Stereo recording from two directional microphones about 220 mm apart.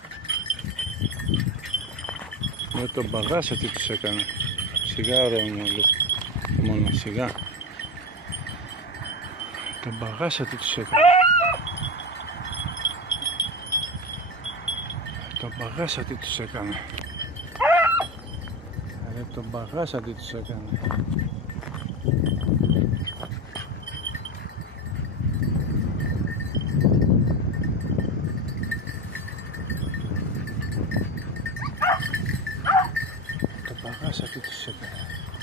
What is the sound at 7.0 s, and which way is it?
Speech, 5° right (ahead or behind).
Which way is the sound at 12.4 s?
50° left (ahead or behind).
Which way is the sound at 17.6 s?
5° right (ahead or behind).